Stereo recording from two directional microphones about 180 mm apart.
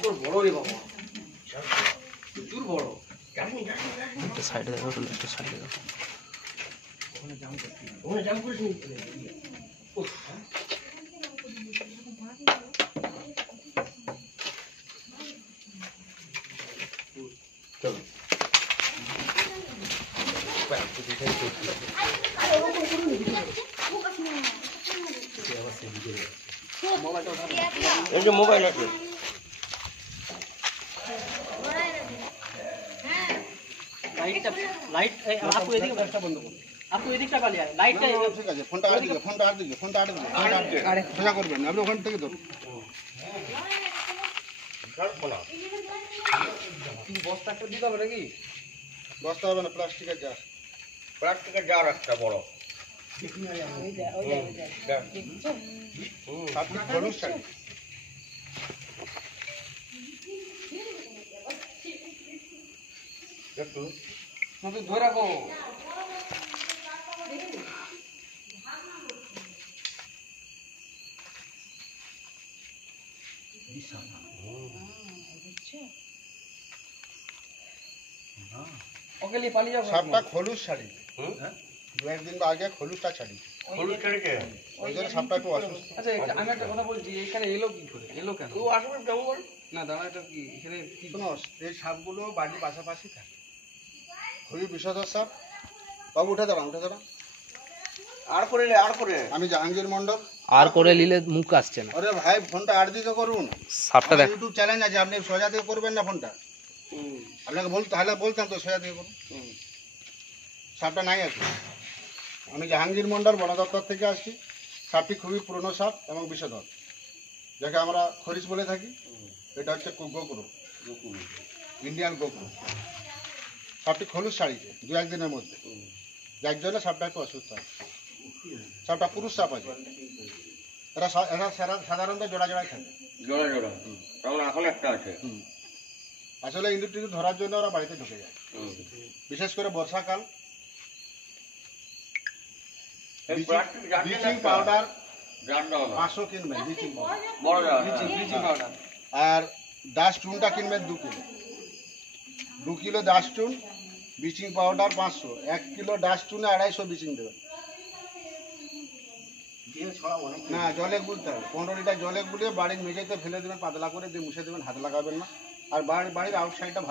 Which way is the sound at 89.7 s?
30° right (ahead or behind).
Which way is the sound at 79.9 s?
Centre (ahead or behind).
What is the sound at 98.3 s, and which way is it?
Speech, 10° right (ahead or behind).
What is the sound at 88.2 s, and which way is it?
Speech, 30° right (ahead or behind).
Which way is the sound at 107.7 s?
Centre (ahead or behind).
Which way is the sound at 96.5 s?
35° left (ahead or behind).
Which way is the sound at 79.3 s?
25° right (ahead or behind).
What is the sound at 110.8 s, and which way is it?
A man's voice, centre (ahead or behind).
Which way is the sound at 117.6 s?
10° left (ahead or behind).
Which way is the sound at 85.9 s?
50° right (ahead or behind).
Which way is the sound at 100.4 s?
55° right (ahead or behind).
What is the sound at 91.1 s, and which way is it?
Speech, 5° right (ahead or behind).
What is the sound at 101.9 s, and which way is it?
Speech, 15° right (ahead or behind).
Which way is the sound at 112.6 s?
10° left (ahead or behind).